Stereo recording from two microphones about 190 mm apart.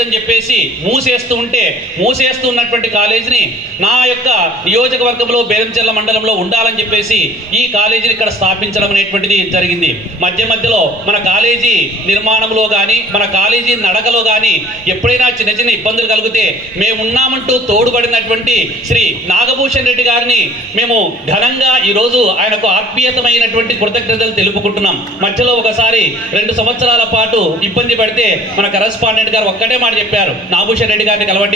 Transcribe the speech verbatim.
అని చెప్పేసి మూసేస్తూ ఉంటే మూసేస్తూ ఉన్నటువంటి కాలేజీని నా యొక్క నియోజకవర్గంలో బేరంచెర్ల మండలంలో ఉండాలని చెప్పేసి ఈ కాలేజీని ఇక్కడ స్థాపించడం అనేటువంటిది జరిగింది. మధ్య మధ్యలో మన కాలేజీ నిర్మాణంలో కానీ మన కాలేజీ నడకలో కానీ ఎప్పుడైనా చిన్న చిన్న ఇబ్బందులు కలిగితే మేమున్నామంటూ తోడుపడినటువంటి శ్రీ నాగభూషణ్ రెడ్డి గారిని మేము ఘనంగా ఈరోజు ఆయనకు ఆత్మీయతమైనటువంటి కృతజ్ఞతలు తెలుపుకుంటున్నాం. మధ్యలో ఒకసారి రెండు సంవత్సరాల పాటు ఇబ్బంది పడితే మన కరెస్పాండెంట్ గారు ఒక్కటే మాట చెప్పారు, నాగభూషణ్ రెడ్డి గారిని కలవండి.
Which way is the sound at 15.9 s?
40° right (ahead or behind).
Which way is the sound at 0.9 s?
35° right (ahead or behind).